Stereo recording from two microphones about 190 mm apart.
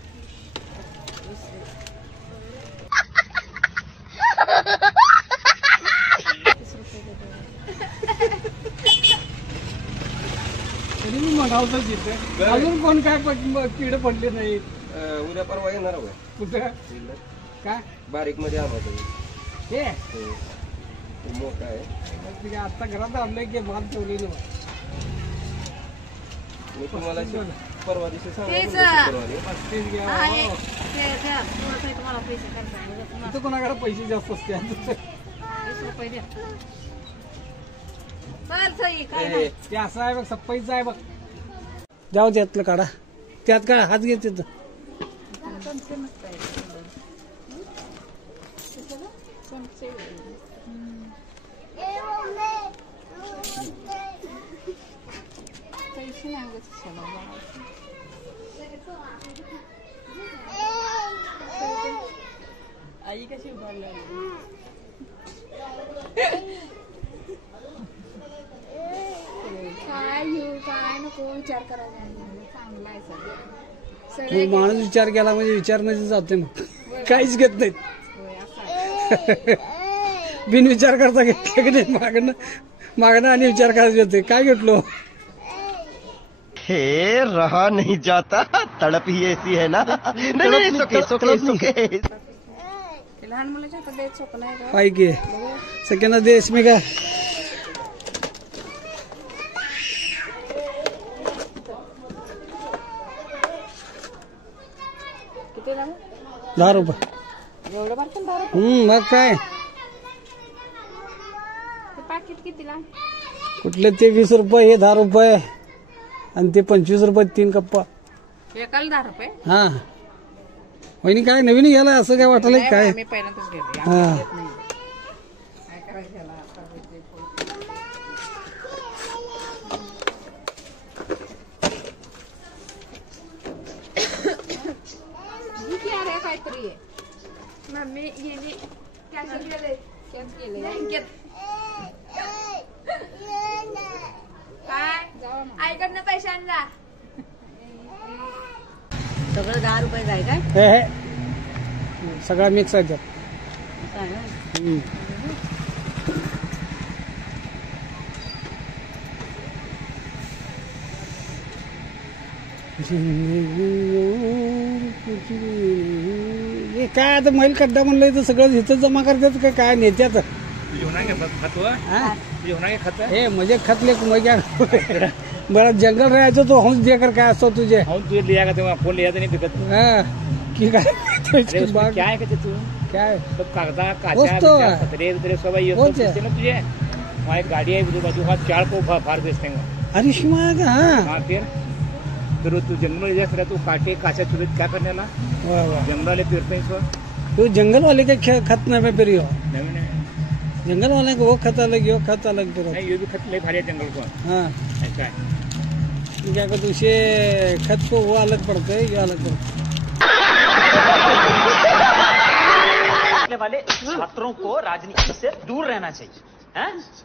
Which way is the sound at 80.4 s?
55° right (ahead or behind).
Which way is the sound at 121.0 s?
65° right (ahead or behind).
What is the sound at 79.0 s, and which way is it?
A man's voice, 55° right (ahead or behind).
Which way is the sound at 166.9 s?
45° right (ahead or behind).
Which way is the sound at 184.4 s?
60° right (ahead or behind).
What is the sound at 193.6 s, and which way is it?
Speech, 20° right (ahead or behind).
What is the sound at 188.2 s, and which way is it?
Speech, 40° right (ahead or behind).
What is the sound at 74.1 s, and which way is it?
A man's voice, 60° right (ahead or behind).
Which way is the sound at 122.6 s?
50° right (ahead or behind).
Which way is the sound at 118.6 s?
60° right (ahead or behind).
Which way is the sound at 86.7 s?
Centre (ahead or behind).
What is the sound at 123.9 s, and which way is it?
A man's voice, 40° right (ahead or behind).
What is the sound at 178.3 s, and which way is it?
Speech, 40° right (ahead or behind).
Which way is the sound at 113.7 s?
50° right (ahead or behind).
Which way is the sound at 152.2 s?
45° right (ahead or behind).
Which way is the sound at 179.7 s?
60° right (ahead or behind).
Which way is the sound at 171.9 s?
60° right (ahead or behind).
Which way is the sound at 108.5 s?
45° right (ahead or behind).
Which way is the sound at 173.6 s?
55° right (ahead or behind).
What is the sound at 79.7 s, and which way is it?
Baby cry, 30° left (ahead or behind).